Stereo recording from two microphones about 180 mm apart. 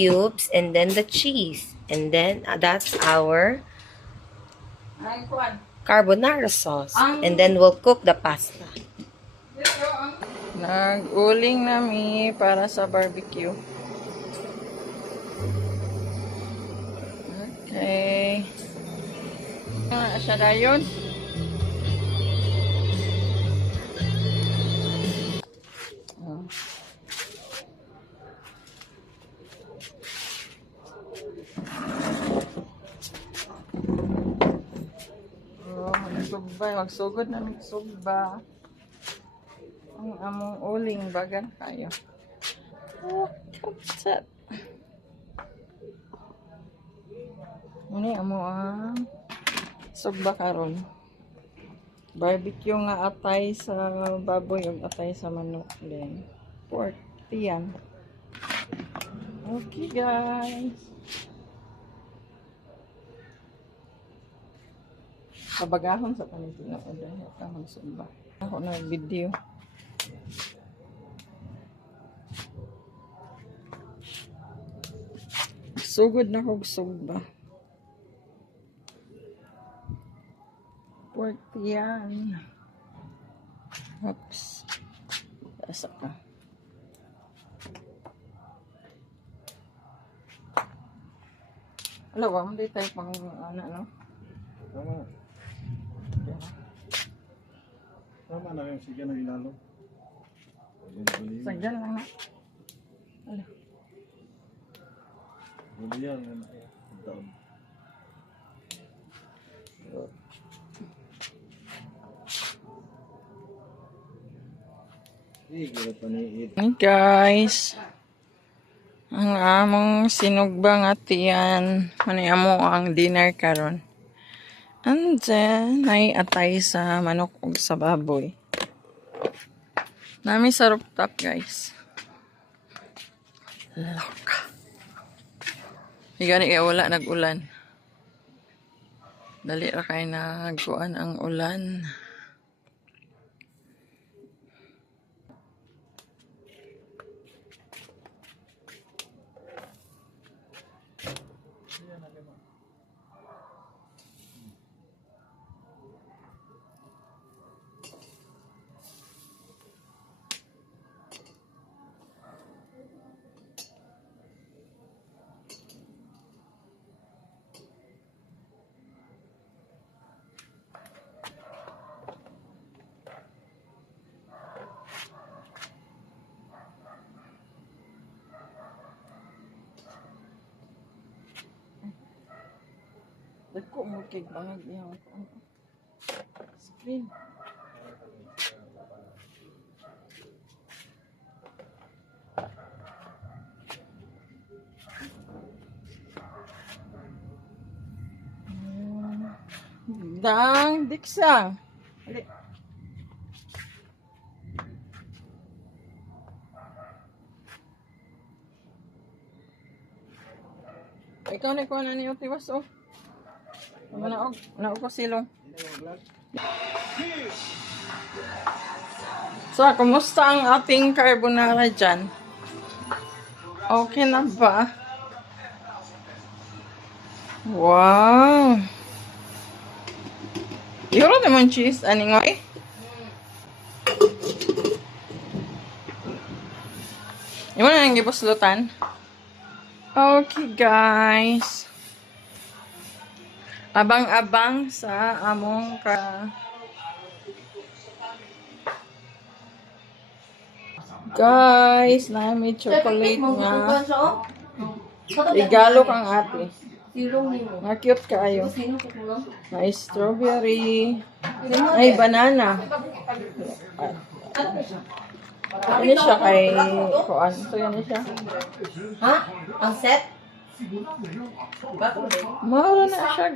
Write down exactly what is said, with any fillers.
cubes, and then the cheese. And then, uh, that's our carbonara sauce. And then, we'll cook the pasta. Nag-uling nami para sa barbecue. Okay. Ah, siya na yun. Oh. Oh, magsugba. Magsugod na magsugba. Ang among uling bagan kayo. Oh, what's up? Ini amo ang sugba karon. Barbecue nga atay sa baboy ug atay sa manok din. Pork tiyan. Okay guys. Kabagahon sa panitino o dahil ka magsugba. Ako na video. Sugod na kog sugba. Pork yan. Oops. Asa ka. Alawa, hindi tayo pang ano, no? Tama. Tama na yung sige na ilalo. Sagdan lang na. Ala. Buliyan na na. Down. Hey guys, ang among sinugbang atiyan, ano amo ang dinner karon. And then, ay atay sa manok ug sa baboy. Nami sa rooftop guys. Look. Higani kaya wala nag-ulan. Dali ra kay nagkuan ang ulan. Dako mo kay bangag iyang screen. Dang diksang. Ali. Ikaw na ko na niyo tiwas oh. Naog, naog ko silong. So, kumusta ang ating carbonara dyan? Okay na ba? Wow! Yuro naman cheese. Ano nga eh? Yung na nang gipuslutan. Okay, guys. Abang-abang sa among ka. Guys, namin chocolate nga. Igalo kang ate. Nga cute kaayo. May strawberry. Ay, banana. Ano siya kay kuan? So, yan siya. Ha? Ang set? Mauro na siya.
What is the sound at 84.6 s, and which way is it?
Music, 20° left (ahead or behind).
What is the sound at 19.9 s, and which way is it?
Speech, 35° left (ahead or behind).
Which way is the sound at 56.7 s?
40° left (ahead or behind).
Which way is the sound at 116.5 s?
Centre (ahead or behind).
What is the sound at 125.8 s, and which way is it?
Speech, 25° right (ahead or behind).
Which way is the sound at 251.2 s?
25° left (ahead or behind).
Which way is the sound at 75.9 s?
60° left (ahead or behind).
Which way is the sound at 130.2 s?
5° left (ahead or behind).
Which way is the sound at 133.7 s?
10° left (ahead or behind).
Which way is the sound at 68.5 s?
25° left (ahead or behind).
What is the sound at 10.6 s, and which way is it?
Speech, 15° left (ahead or behind).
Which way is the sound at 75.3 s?
20° left (ahead or behind).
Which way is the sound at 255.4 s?
Centre (ahead or behind).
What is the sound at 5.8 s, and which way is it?
A woman's voice, 5° right (ahead or behind).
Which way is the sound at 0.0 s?
10° right (ahead or behind).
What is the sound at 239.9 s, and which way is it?
Female singing, 15° right (ahead or behind).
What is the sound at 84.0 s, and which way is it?
Speech, 45° left (ahead or behind).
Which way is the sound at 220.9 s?
10° left (ahead or behind).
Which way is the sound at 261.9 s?
Centre (ahead or behind).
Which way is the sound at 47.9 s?
25° left (ahead or behind).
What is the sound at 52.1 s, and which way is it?
A woman's voice, 35° left (ahead or behind).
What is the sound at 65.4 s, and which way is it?
Speech, 25° left (ahead or behind).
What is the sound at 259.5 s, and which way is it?
Speech, centre (ahead or behind).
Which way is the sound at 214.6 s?
15° right (ahead or behind).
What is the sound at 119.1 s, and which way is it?
Speech, centre (ahead or behind).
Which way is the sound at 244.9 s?
15° left (ahead or behind).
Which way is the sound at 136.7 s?
10° left (ahead or behind).